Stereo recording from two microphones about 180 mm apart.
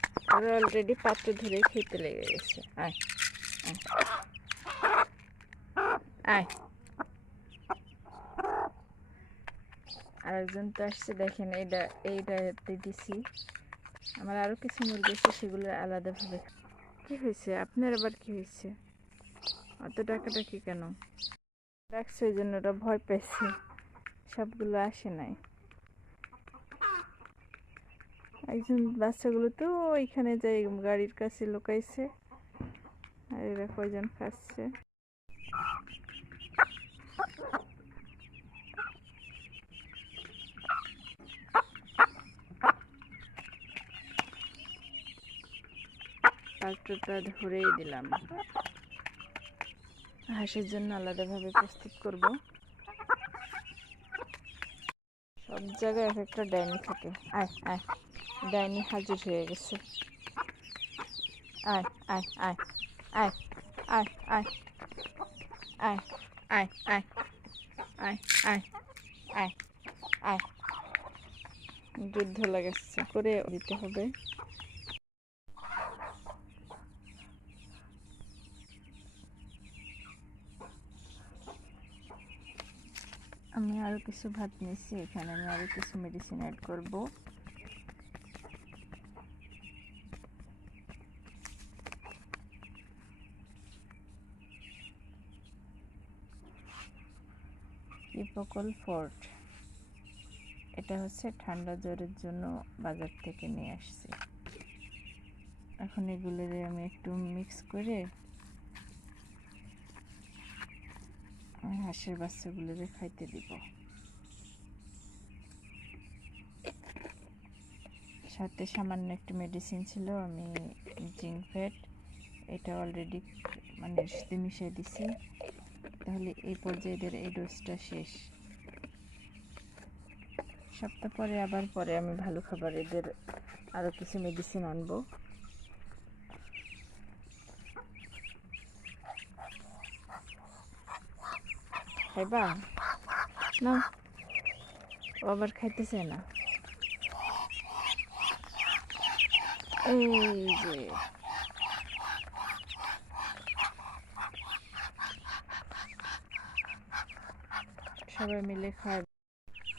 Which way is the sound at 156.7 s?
40° left (ahead or behind).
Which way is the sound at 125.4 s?
20° right (ahead or behind).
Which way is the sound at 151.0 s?
45° left (ahead or behind).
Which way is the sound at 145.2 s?
Centre (ahead or behind).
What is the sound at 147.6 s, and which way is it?
Bird, 40° left (ahead or behind).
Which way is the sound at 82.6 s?
15° right (ahead or behind).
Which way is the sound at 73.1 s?
Centre (ahead or behind).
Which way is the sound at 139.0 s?
5° left (ahead or behind).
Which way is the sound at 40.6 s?
40° left (ahead or behind).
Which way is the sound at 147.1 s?
35° left (ahead or behind).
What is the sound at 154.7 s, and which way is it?
Dog, 40° left (ahead or behind).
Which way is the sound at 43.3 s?
Centre (ahead or behind).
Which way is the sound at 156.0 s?
35° left (ahead or behind).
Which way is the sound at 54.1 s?
Centre (ahead or behind).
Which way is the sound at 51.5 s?
Centre (ahead or behind).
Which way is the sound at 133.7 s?
Centre (ahead or behind).